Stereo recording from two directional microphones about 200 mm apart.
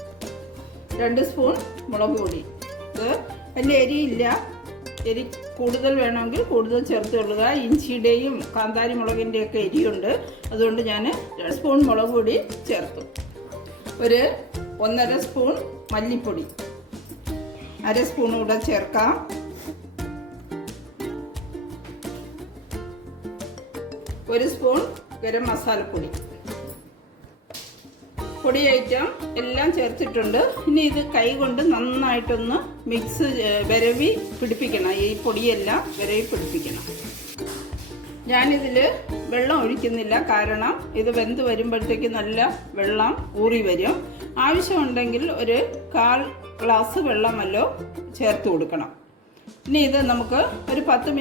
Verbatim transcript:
രണ്ട് സ്പൂൺ മുളക് പൊടി. ഇത് വലിയ എരിയില്ല, എരി കൂടുതൽ വേണമെങ്കിൽ കൂടുതൽ ചേർത്ത് കൊള്ളുക. ഇഞ്ചിയുടെയും കാന്താരി മുളകിൻ്റെയൊക്കെ എരിയുണ്ട്, അതുകൊണ്ട് ഞാൻ രണ്ട് സ്പൂൺ മുളക് പൊടി ചേർത്തു. ഒരു ഒന്നര സ്പൂൺ മല്ലിപ്പൊടി, അര സ്പൂൺ കൂടെ ചേർക്കാം. ഒരു സ്പൂൺ ഗരം മസാലപ്പൊടി. പൊടി ഐറ്റം എല്ലാം ചേർത്തിട്ടുണ്ട്. ഇനി ഇത് കൈ കൊണ്ട് നന്നായിട്ടൊന്ന് മിക്സ് വിരവി പിടിപ്പിക്കണം. ഈ പൊടിയെല്ലാം വിരവി പിടിപ്പിക്കണം. ഞാനിതിൽ വെള്ളം ഒഴിക്കുന്നില്ല, കാരണം ഇത് വെന്ത് വരുമ്പോഴത്തേക്ക് നല്ല വെള്ളം ഊറി വരും. ആവശ്യമുണ്ടെങ്കിൽ ഒരു കാൽ ഗ്ലാസ് വെള്ളമല്ലോ ചേർത്ത് കൊടുക്കണം. ഇനി ഇത് നമുക്ക് ഒരു പത്ത്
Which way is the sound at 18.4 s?
45° left (ahead or behind).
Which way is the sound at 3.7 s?
40° left (ahead or behind).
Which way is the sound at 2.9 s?
Centre (ahead or behind).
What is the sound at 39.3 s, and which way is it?
Speech, 40° left (ahead or behind).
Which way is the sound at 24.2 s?
45° left (ahead or behind).